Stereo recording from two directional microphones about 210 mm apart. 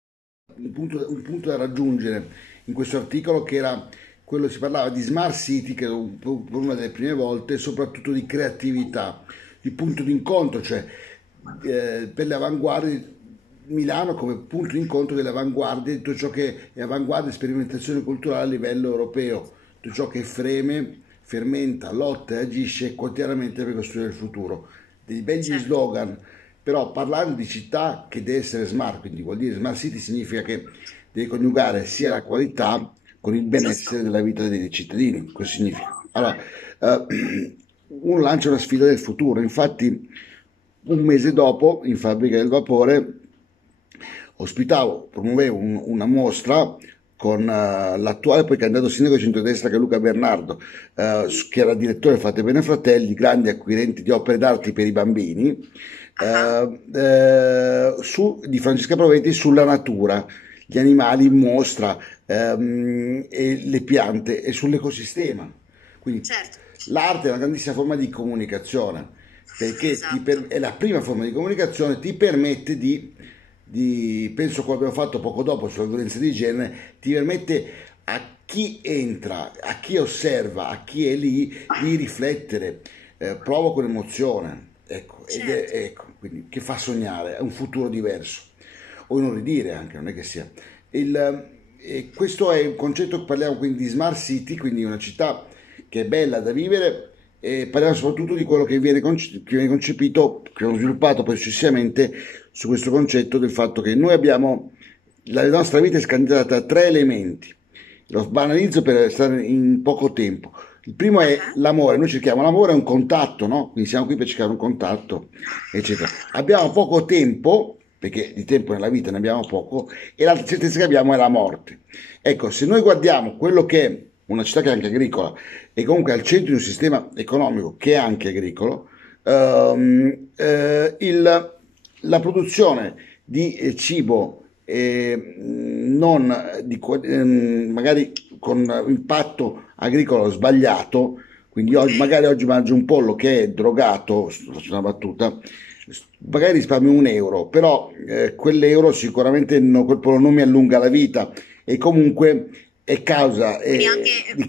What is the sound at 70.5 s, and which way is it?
A man's voice, 10° right (ahead or behind).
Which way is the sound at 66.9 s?
10° right (ahead or behind).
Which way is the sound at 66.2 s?
45° left (ahead or behind).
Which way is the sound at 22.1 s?
10° right (ahead or behind).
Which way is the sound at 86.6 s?
10° right (ahead or behind).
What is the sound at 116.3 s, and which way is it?
A man's voice, 10° right (ahead or behind).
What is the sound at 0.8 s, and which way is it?
A man's voice, 10° right (ahead or behind).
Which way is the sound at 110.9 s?
10° right (ahead or behind).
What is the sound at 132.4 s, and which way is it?
A man's voice, 10° right (ahead or behind).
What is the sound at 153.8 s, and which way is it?
Speech, 45° left (ahead or behind).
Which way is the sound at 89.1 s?
10° right (ahead or behind).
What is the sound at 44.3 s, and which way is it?
Speech, 10° right (ahead or behind).